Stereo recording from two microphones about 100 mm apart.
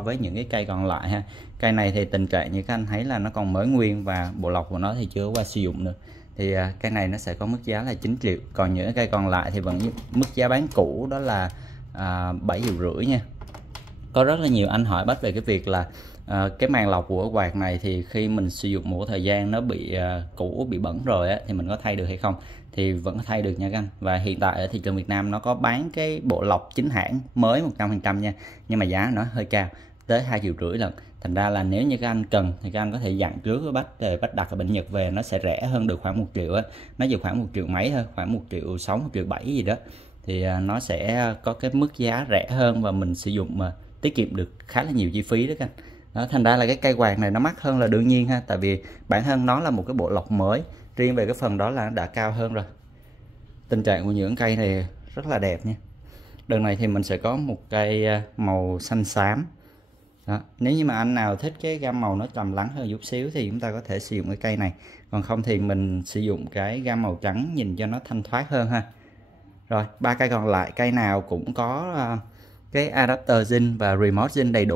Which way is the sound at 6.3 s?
35° right (ahead or behind).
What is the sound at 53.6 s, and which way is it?
Speech, 40° right (ahead or behind).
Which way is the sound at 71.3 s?
45° right (ahead or behind).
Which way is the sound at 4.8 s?
65° right (ahead or behind).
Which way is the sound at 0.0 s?
35° right (ahead or behind).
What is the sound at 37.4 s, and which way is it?
Speech, 90° right.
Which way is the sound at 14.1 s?
75° right (ahead or behind).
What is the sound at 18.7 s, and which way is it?
Speech, 55° right (ahead or behind).